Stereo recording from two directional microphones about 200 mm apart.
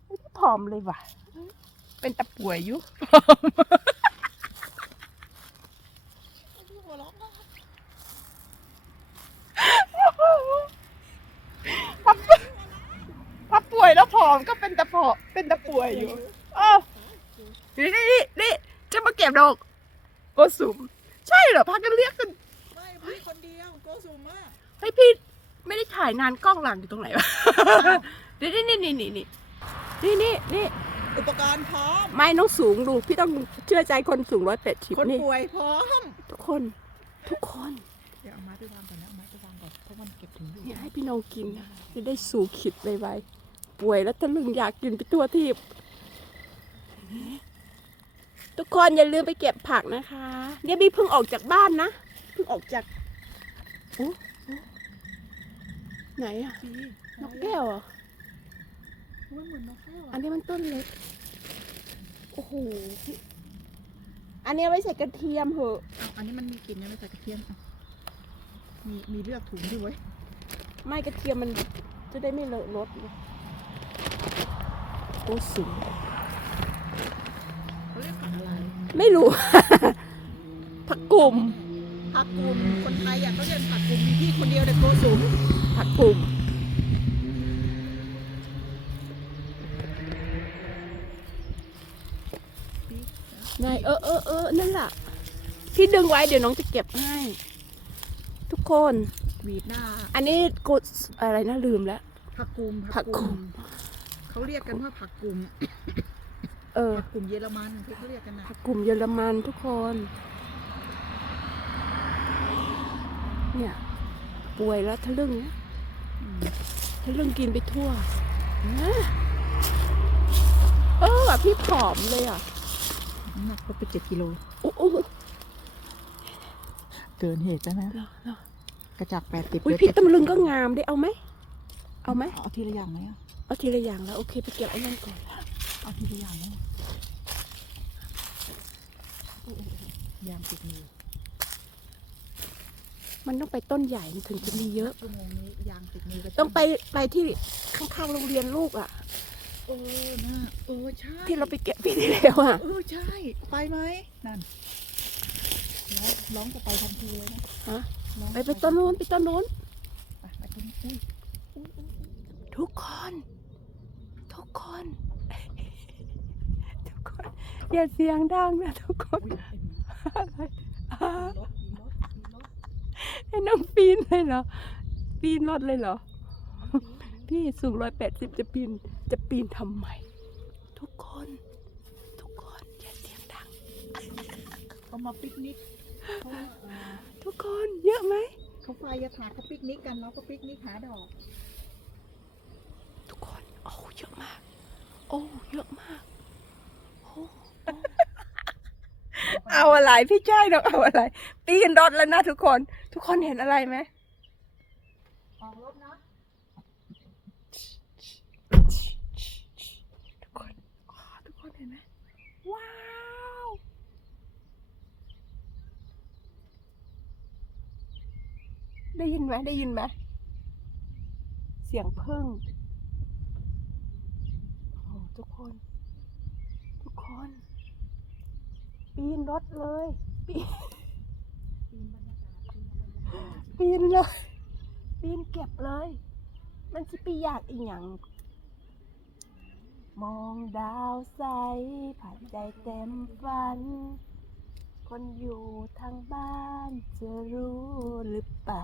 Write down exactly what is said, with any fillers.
ผอมเลยว่ะเป็นตะป่วยอยู่ถ้าป่วยแล้วผอมก็เป็นตะผอเป็นตะป่วยอยู่อ๋อนี่นี่นี่จะมาเก็บดอกโกสุมใช่เหรอพากันเรียกกันไม่พี่คนเดียวโกสุมอ่ะเฮ้ยพี่ไม่ได้ถ่ายนานกล้องหลังอยู่ตรงไหนวะนี่นี่นี่นี่นี่นี่นี่นี่อุปกรณ์พร้อมไม่น้องสูงดูพี่ต้องเชื่อใจคนสูงร้อยแปดสิบนี่คนป่วยพร้อมทุกคนทุกคนเดี๋ยวเอามาไปวางก่อนนะเอามาไปวางก่อนเพราะมันเก็บถึงอยู่อยากให้พี่น้องกินจะได้สู่ขิดไวๆป่วยแล้วตะลึงอยากกินไปตัวทีบทุกคนอย่าลืมไปเก็บผักนะคะเนี่ยพี่เพิ่งออกจากบ้านนะเพิ่งออกจากอู้ไหนอะนกแก้วอ่ะมันเหมือนนกแก้วอันนี้มันต้นเล็กโอ้โหอันนี้ไว้ใส่กระเทียมเหอะอันนี้มันมีกลิ่นนะไว้ใส่กระเทียมมีมีเลือกถุงด้วยไม่กระเทียมมันจะได้ไม่เลอะรสโอ้สูงเขาเรียกผักอะไรไม่รู้ผักกุมผักกุมคนไทยอ่ะเขาเรียกผักกุมมีพี่คนเดียวในโกสุมผักกุมไงเออเออเออนั่นแหละพี่ดึงไว้เดี๋ยวน้องจะเก็บให้ทุกคนบีบหน้าอันนี้กดอะไรนะลืมแล้วผักกุมผักกุมเขาเรียกกันว่าผักกุมเออผักกุมเยอรมันเขาเรียกกันนะผักกุมเยอรมันทุกคนเนี่ยป่วยแล้วทะลึ่งเนี่ยทะลึ่งกินไปทั่วนะเออพี่ผอมเลยอ่ะหนักก็ไปเจ็ดกิโลโอ้โหเกินเหตุใช่ไหมกระจักแปดติดอุ้ยพี่ตำลึงก็งามได้เอาไหมเอาไหมเอาทีละอย่างไหมเอาทีละอย่างแล้วโอเคไปเก็บไอ้นั่นก่อนเอาทีละอย่างไหมยางติดมือมันต้องไปต้นใหญ่ถึงจะมีเยอะชั่วโมงนี้ยางติดมือต้องไปไปที่ข้างๆโรงเรียนลูกอ่ะเออนะเออใช่ที่เราไปเก็บปีที่แล้วอ่ะเออใช่ไปไหมนั่นร้องจะไปทันทีเลยนะฮะไปไปต้นโน้นไปต้นโน้นไปต้นอุ้ยทุกคนทุกคนทุกคนอย่าเสียงดังนะทุกคนให้น้องปีนเลยเหรอปีนรถเลยเหรอพี่สูงร้อยแปดสิบจะปีนจะปีนทำไมทุกคนทุกคนอย่าเสียงดังเขามาปิกนิกทุกคนเยอะไหมเขาไฟยาถาเขาปิกนิกกันเราก็ปิกนิกหาดอกทุกคนโอ้เยอะมากโอ้เยอะมากโอ้เอาอะไรพี่จ้ายดอกเอาอะไรปีนรถแล้วนะทุกคนทุกคนเห็นอะไรไหมออกรถนะทุกคนทุกคนเห็นไหมว้าวได้ยินไหมได้ยินไหมเสียงพึ่งโอ้ทุกคนทุกคนปีนรถเลยปีนปีนเลยปีนเก็บเลยมันสิปีอยากอีหยังมองดาวใสผ่านใจเต็มฝันคนอยู่ทางบ้านจะรู้หรือเปล่า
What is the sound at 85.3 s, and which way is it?
Music, 15° left (ahead or behind).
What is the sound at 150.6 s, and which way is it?
Speech, 55° right (ahead or behind).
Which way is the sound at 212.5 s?
10° left (ahead or behind).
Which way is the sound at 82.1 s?
55° right (ahead or behind).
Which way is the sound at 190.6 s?
35° right (ahead or behind).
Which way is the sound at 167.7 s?
5° left (ahead or behind).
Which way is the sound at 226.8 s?
15° left (ahead or behind).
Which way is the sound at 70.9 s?
15° right (ahead or behind).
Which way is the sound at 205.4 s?
10° right (ahead or behind).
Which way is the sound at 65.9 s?
45° right (ahead or behind).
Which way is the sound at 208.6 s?
10° left (ahead or behind).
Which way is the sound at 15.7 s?
5° right (ahead or behind).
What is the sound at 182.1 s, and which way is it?
Whispering, centre (ahead or behind).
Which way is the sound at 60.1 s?
15° right (ahead or behind).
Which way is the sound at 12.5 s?
40° right (ahead or behind).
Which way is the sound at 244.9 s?
10° left (ahead or behind).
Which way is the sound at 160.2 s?
40° right (ahead or behind).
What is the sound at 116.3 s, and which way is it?
Speech, 35° right (ahead or behind).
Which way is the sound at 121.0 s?
10° right (ahead or behind).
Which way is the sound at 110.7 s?
55° left (ahead or behind).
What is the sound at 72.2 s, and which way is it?
Speech, 15° right (ahead or behind).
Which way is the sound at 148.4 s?
15° right (ahead or behind).